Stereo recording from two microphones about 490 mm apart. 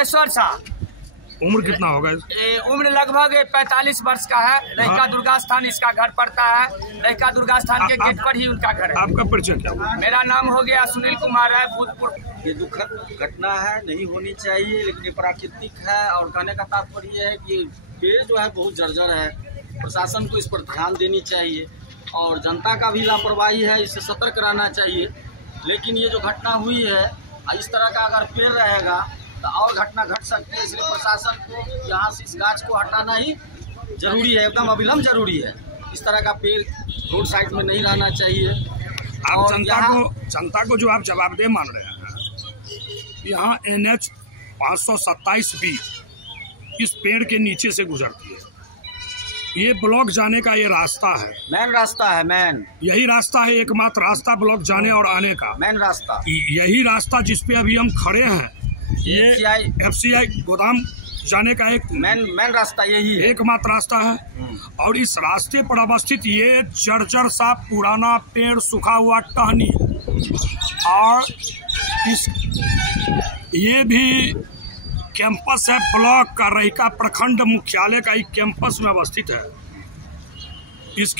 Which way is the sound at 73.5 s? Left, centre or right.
Right.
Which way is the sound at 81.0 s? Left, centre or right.
Right.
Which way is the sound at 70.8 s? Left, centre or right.
Right.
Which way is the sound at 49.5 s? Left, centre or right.
Right.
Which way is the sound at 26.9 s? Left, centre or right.
Right.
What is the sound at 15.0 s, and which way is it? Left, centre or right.
A man's voice, right.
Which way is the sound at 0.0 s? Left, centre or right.
Right.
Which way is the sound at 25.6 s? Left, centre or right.
Right.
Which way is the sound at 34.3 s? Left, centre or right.
Right.